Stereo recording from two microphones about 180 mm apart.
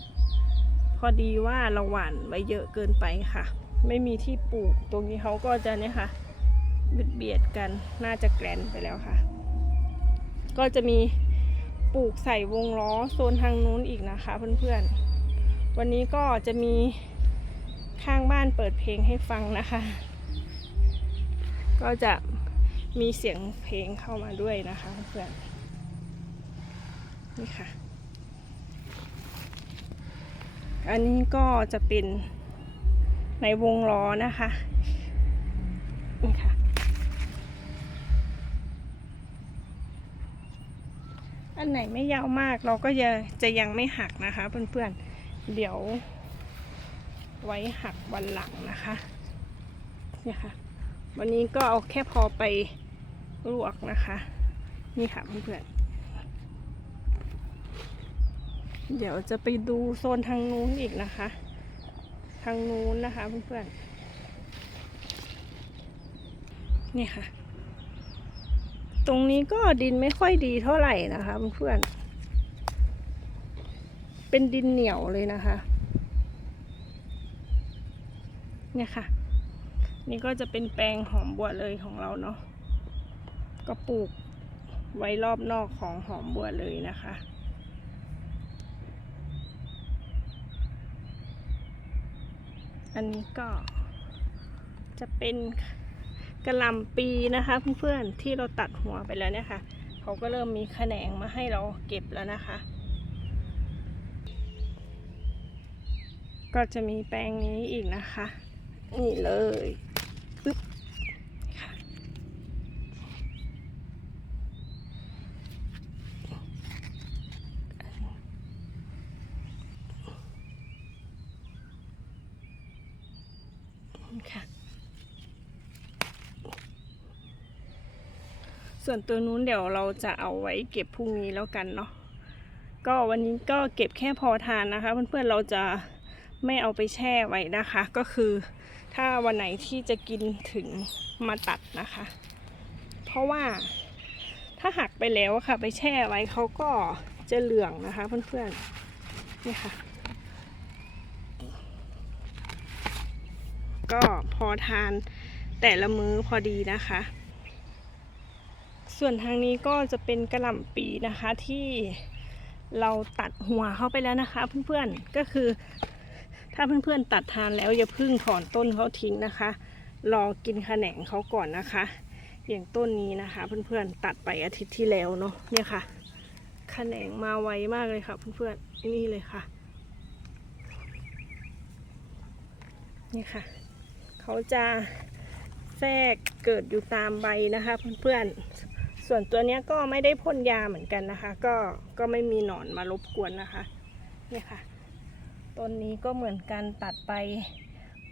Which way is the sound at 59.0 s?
15° left (ahead or behind).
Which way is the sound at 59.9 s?
Centre (ahead or behind).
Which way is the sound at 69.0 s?
Centre (ahead or behind).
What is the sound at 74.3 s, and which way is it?
Speech, 15° left (ahead or behind).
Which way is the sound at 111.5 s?
Centre (ahead or behind).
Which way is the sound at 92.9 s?
Centre (ahead or behind).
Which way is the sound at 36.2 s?
10° right (ahead or behind).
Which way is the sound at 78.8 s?
5° left (ahead or behind).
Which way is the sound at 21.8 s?
15° left (ahead or behind).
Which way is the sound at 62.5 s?
5° left (ahead or behind).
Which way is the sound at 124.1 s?
Centre (ahead or behind).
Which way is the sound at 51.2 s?
Centre (ahead or behind).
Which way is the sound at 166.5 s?
10° left (ahead or behind).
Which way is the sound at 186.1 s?
15° right (ahead or behind).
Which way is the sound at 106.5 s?
Centre (ahead or behind).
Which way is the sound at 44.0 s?
5° left (ahead or behind).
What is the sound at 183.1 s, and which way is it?
Speech, 10° right (ahead or behind).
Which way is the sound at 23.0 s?
5° left (ahead or behind).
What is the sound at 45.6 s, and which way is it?
Speech, centre (ahead or behind).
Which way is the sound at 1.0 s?
Centre (ahead or behind).